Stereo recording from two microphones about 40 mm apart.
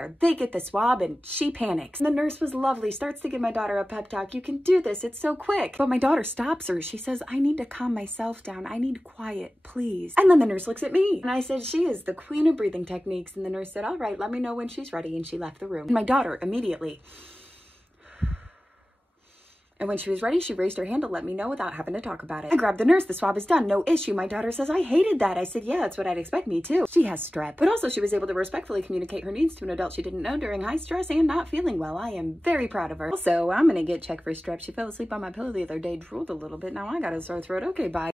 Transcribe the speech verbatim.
They get the swab and she panics. The nurse was lovely, starts to give my daughter a pep talk. You can do this, it's so quick. But my daughter stops her. She says, I need to calm myself down. I need quiet, please. And then the nurse looks at me and I said, she is the queen of breathing techniques. And the nurse said, all right, let me know when she's ready. And she left the room. And my daughter immediately. And when she was ready, she raised her hand to let me know without having to talk about it. I grabbed the nurse. The swab is done. No issue. My daughter says, I hated that. I said, yeah, that's what I'd expect. Me too. She has strep. But also she was able to respectfully communicate her needs to an adult she didn't know during high stress and not feeling well. I am very proud of her. Also, I'm going to get checked for strep. She fell asleep on my pillow the other day, drooled a little bit. Now I got a sore throat. Okay, bye.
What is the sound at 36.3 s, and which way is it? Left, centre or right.
Speech, right.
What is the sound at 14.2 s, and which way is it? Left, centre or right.
Speech, right.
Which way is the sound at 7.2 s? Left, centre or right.
Right.